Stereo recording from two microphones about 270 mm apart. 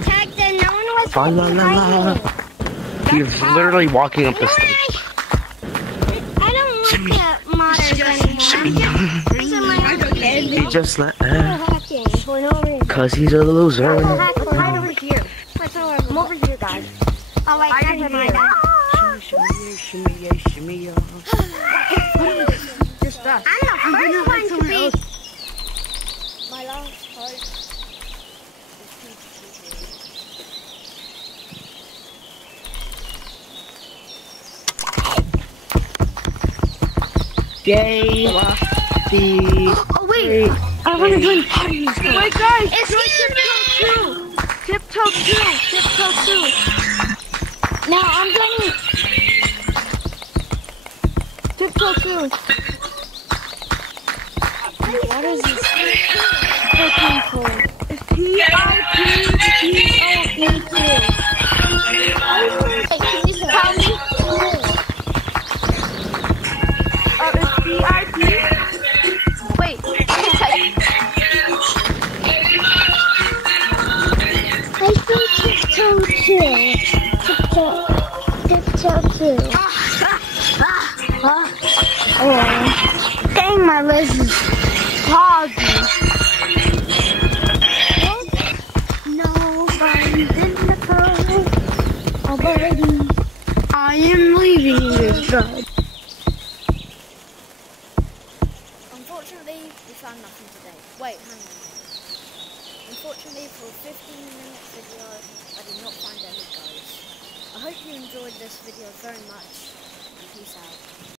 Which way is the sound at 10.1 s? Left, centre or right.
Left.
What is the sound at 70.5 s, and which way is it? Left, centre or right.
Music, right.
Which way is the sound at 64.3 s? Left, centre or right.
Centre.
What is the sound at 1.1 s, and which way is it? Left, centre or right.
Speech, centre.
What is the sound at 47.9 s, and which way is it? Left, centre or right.
Speech, centre.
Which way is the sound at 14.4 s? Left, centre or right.
Centre.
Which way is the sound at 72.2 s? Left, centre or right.
Centre.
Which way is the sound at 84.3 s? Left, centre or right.
Right.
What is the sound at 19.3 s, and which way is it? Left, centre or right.
A child's voice, left.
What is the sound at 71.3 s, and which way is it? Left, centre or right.
Music, right.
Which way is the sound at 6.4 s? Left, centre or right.
Left.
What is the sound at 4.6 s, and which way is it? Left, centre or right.
A child's voice, left.